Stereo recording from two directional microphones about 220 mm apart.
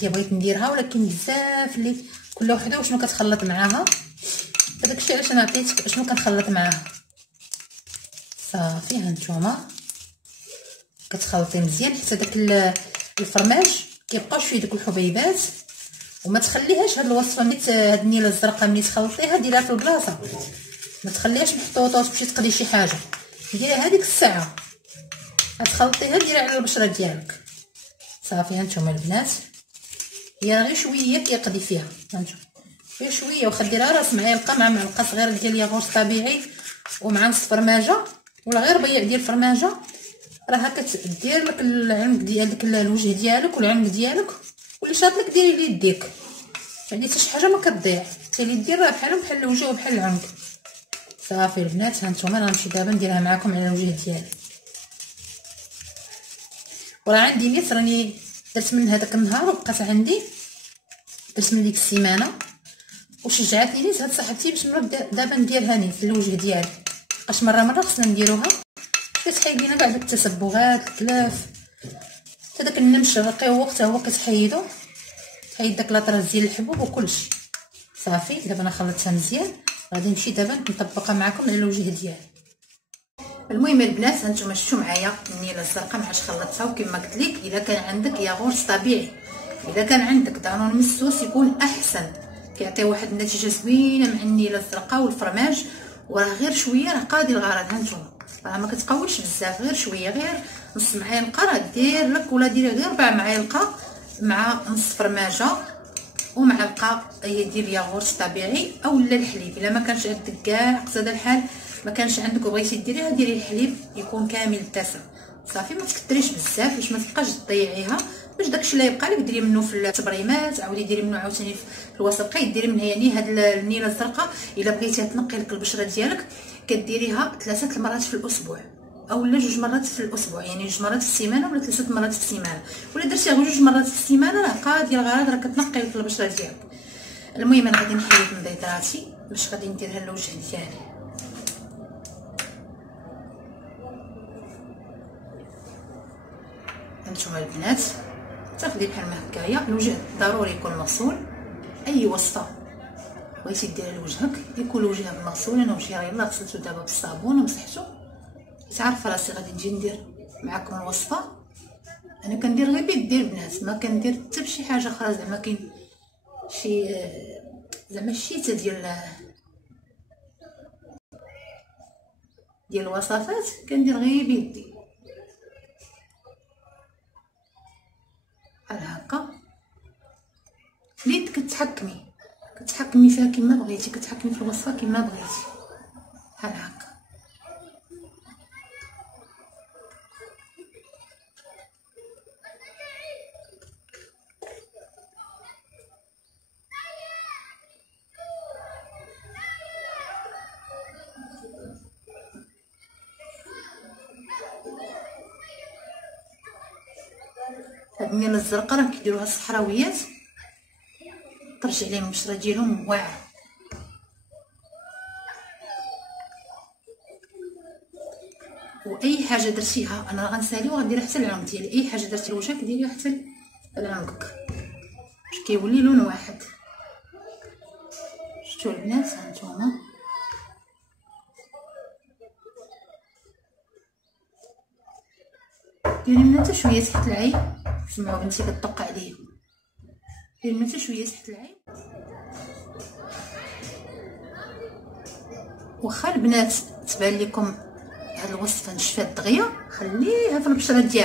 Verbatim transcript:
بغيت نديرها، ولكن بزاف اللي كل وحده وشنو كتخلط معاها. هذاكشي علاش انا عطيتك شنو كنخلط معاها. صافي هانتوما كتخلطي مزيان حتى داك الفرماج كيبقاو شويه داك الحبيبات، وما تخليهاش هاد الوصفه ميت هاد النيله الزرقاء ملي تخلطيها ديرها في البلاصه، ما تخليهاش محطوطه وتمشي تقضي شي حاجه، ديريها هذيك الساعه غتخلطيها ديريها على البشره ديالك. صافي هانتوما البنات، هي غير شويه كيقضي فيها، هانتوما غير شويه، واخا ديرها راس معلقه مع معلقه صغيره ديال الياغورت طبيعي ومع نص فرماجه ولا غير ربيع ديال الفرماجه، راه كتدير لك العنق ديال داك الوجه ديالك والعنق ديالك، واللي شاط لك ديري ليديك، يعني حتى شي حاجه ما كتضيع، حتى اللي دير راه بحال بحال الوجه وبحال العنق. صافي البنات هانتوما غنمشي دابا نديرها معكم على الوجه ديالي، وراه عندي نيت راني درت من هذاك النهار وبقات عندي، درت من ديك السيمانه وشجعتني نيت هاد صاحبتي باش نرد دابا نديرها نيت في الوجه ديالي، باش مره مره خصنا نديروها كتحيد لينا كاع داك التسبغات الكلاف حتى داك النمش الرقيق وقتها هو كتحيدو، تحيد داك لاطراز ديال الحبوب وكلشي. صافي دابا انا خلطتها مزيان، غادي نمشي دابا نطبقها معكم على الوجه ديالي. المهم البنات هانتوما شفتوا معايا النيله الزرقاء مع اش خلطتها، وكما قلت لك الا كان عندك ياغورت طبيعي، الا كان عندك دانون مسوس يكون احسن، كيعطي واحد النتيجه زوينه مع النيله الزرقاء والفرماج، وراه غير شويه راه قاضي الغرض. هانتوما راه ما كتقولش بزاف، غير شويه، غير نص معلقه راه دير لك، ولا ديري غير ربع معالق مع نص فرماجه ومعلقه ديال الياغورت طبيعي او لا الحليب. الا ما كانش عندك كاع قصد الحال ما كانش عندك وبغيتي ديريها ديري الحليب يكون كامل الدسم. صافي ما تكثريش بزاف باش ما تبقاش تضيعيها، باش داكشي اللي يبقى لك ديري منه في التبريمات، عاودي ديري منه عاوتاني في الوسط بقاي ديري منها. يعني هاد النيله الزرقاء الا بغيتيها تنقي لك البشره ديالك كديريها ثلاثه المرات في الاسبوع اولا جوج مرات في الاسبوع، يعني جوج مرات في السيمانه ولا ثلاثه مرات في السيمانه، ولا درتيها غير جوج مرات في السيمانه راه قاضي الغرض، راه كتنقي لك البشره ديالك. المهم انا غادي نحيد من بيضاتي باش غادي نديرها للوجه ديالي. هانتوما البنات تاخدي بحال ما هكايا، الوجه ضروري يكون مغسول، اي وصفه بغيتي ديرها لوجهك يكون وجهك مغسول. انا وجهي يلاه غسلته دابا بالصابون ومسحته، تعرف راسي غادي نجي ندير معكم الوصفه. انا كندير غير بيدي البنات، ما كندير حتى بشي حاجه اخرى، زعما كاين شي زعما الشيته ديال ديال الوصفات كندير غير بيدي بحال هكا. اليد كتحكمي كتحكمي فيها كما بغيتي، كتحكمي في الوصفه كما بغيتي بحال هكا. هاد النيله الزرقاء راه كيديروها الصحراويات، ترجع لهم البشره ديالهم واعره. واي حاجه درتيها انا غنسالي وغنديرها حتى العنق ديالي، اي حاجه درتي لوجهك ديريها حتى لعنقك باش كيولي لون واحد. شفتوا البنات هانتوما ديري منها حتى شويه تحت العين، سمعوا بنتي كتطق عليا، ديري منها حتى شويه تحت العين. واخا البنات تبان لكم هاد الوصفه نشفات دغيا، خليها في البشره ديالك.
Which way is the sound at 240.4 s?
5° right (ahead or behind).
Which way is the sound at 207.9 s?
Centre (ahead or behind).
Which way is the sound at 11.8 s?
20° left (ahead or behind).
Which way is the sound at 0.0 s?
20° left (ahead or behind).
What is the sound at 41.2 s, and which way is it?
Speech, 20° left (ahead or behind).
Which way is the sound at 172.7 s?
5° right (ahead or behind).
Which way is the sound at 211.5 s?
5° right (ahead or behind).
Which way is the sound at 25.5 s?
20° left (ahead or behind).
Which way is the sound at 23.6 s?
20° left (ahead or behind).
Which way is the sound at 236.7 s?
5° right (ahead or behind).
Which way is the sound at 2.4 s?
20° left (ahead or behind).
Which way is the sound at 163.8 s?
Centre (ahead or behind).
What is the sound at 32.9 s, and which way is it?
Speech, 20° left (ahead or behind).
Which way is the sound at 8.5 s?
20° left (ahead or behind).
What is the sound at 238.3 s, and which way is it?
A woman's voice, 5° right (ahead or behind).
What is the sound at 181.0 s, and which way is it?
A woman's voice, centre (ahead or behind).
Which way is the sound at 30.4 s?
20° left (ahead or behind).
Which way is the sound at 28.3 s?
20° left (ahead or behind).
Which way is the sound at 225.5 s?
Centre (ahead or behind).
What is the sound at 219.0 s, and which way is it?
A woman's voice, 5° right (ahead or behind).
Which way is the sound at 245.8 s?
Centre (ahead or behind).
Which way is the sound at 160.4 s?
Centre (ahead or behind).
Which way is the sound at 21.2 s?
20° left (ahead or behind).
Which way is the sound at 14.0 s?
20° left (ahead or behind).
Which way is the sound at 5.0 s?
20° left (ahead or behind).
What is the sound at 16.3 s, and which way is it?
Speech, 20° left (ahead or behind).